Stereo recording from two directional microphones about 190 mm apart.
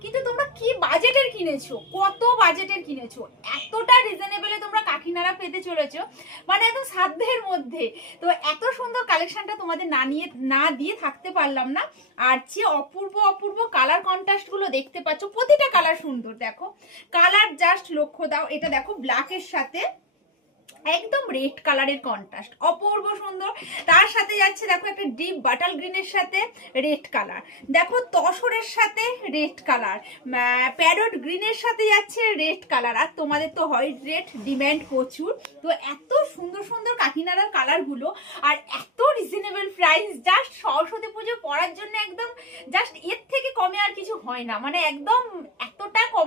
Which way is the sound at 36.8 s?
55° left (ahead or behind).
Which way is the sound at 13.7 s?
40° left (ahead or behind).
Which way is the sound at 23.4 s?
45° left (ahead or behind).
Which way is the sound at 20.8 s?
45° left (ahead or behind).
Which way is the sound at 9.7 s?
30° left (ahead or behind).